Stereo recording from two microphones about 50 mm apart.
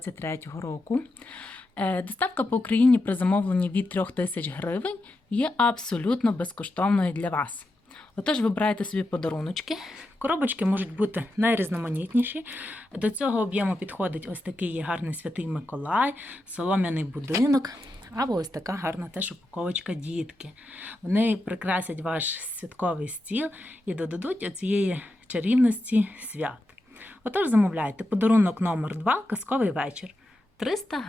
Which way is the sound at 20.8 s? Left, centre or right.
Right.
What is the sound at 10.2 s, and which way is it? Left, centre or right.
Speech, right.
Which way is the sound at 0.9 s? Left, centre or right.
Left.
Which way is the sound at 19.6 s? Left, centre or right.
Centre.